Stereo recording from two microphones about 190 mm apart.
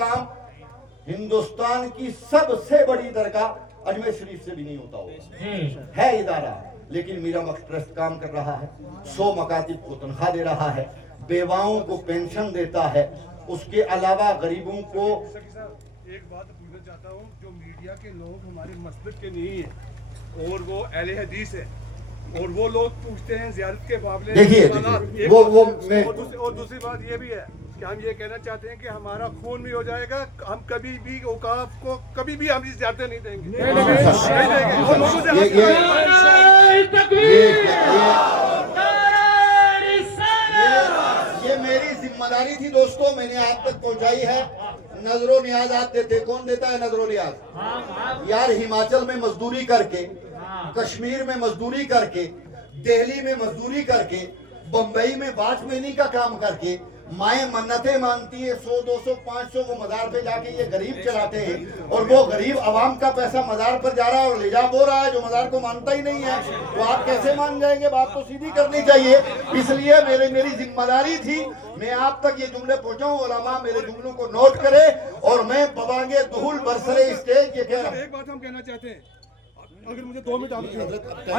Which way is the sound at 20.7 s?
60° left (ahead or behind).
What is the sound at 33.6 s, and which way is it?
Speech, 20° right (ahead or behind).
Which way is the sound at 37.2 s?
50° right (ahead or behind).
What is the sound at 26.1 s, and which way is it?
Speech, 20° left (ahead or behind).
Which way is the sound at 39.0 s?
65° right (ahead or behind).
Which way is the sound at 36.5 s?
40° right (ahead or behind).